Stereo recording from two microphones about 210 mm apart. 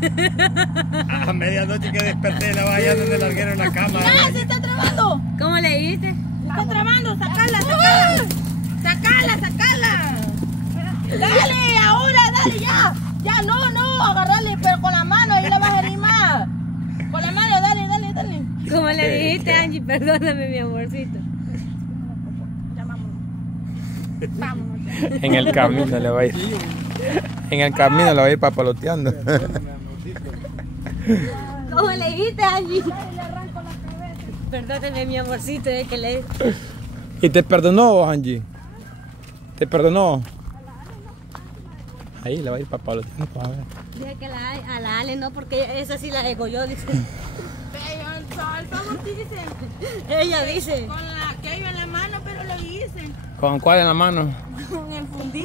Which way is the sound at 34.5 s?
50° right (ahead or behind).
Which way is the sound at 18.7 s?
50° left (ahead or behind).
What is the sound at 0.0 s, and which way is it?
Speech, 50° left (ahead or behind).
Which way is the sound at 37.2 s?
25° right (ahead or behind).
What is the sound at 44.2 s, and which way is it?
Speech, 45° right (ahead or behind).